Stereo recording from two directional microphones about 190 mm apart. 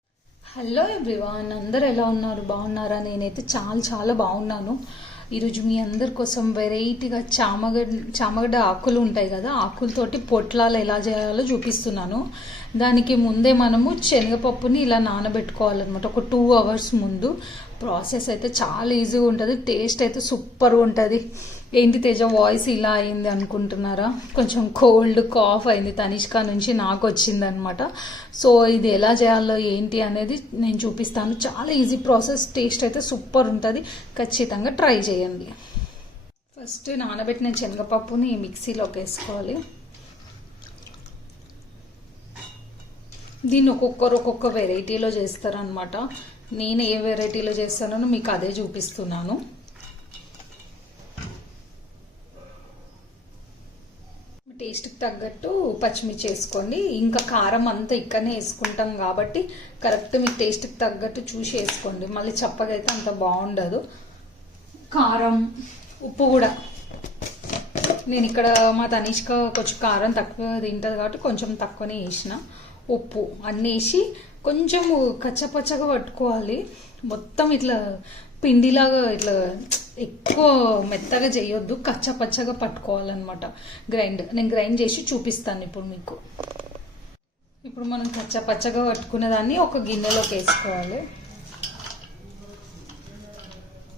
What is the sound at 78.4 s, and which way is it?
Speech, 35° left (ahead or behind).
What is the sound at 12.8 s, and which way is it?
A woman's voice, 25° left (ahead or behind).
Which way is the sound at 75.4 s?
35° left (ahead or behind).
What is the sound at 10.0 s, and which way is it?
A woman's voice, 25° left (ahead or behind).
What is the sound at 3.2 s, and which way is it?
A woman's voice, 20° left (ahead or behind).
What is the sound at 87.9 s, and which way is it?
Speech, 30° left (ahead or behind).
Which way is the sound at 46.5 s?
35° left (ahead or behind).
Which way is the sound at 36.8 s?
35° left (ahead or behind).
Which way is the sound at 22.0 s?
25° left (ahead or behind).